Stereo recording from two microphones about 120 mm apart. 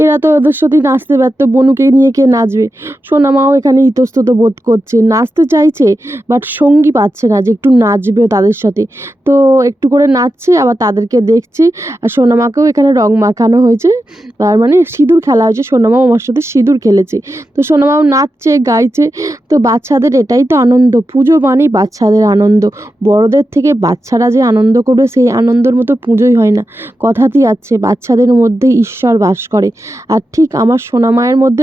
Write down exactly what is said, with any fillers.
এরা তো ওদের সাথে নাচতে ব্যর্থ, বনুকে নিয়ে কে নাচবে। সোনামাও এখানে ইতস্তত বোধ করছে, নাচতে চাইছে বাট সঙ্গী পাচ্ছে না যে একটু নাচবে তাদের সাথে, তো একটু করে নাচছে আবার তাদেরকে দেখছে। আর সোনামাকেও এখানে রং মাখানো হয়েছে, তার মানে সিঁদুর খেলা হয়েছে, সোনামাও আমার সাথে সিঁদুর খেলেছে। তো সোনামাও নাচছে গাইছে, তো বাচ্চাদের এটাই তো আনন্দ, পুজো মানেই বাচ্চাদের আনন্দ। বড়দের থেকে বাচ্চারা যে আনন্দ করবে সেই আনন্দের মতো পুজোই হয় না। কথাতেই আছে বাচ্চাদের মধ্যে ঈশ্বর বাস করে, আর ঠিক আমার সোনামায়ের মধ্যে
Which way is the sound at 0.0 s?
20° right (ahead or behind).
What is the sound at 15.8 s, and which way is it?
Speech, 25° right (ahead or behind).